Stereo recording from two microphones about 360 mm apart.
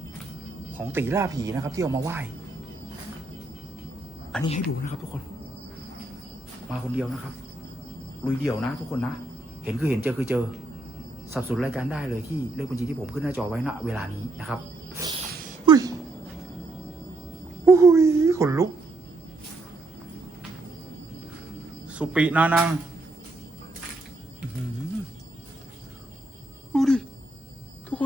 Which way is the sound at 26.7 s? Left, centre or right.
Centre.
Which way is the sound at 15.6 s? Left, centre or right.
Centre.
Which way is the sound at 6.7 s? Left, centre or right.
Centre.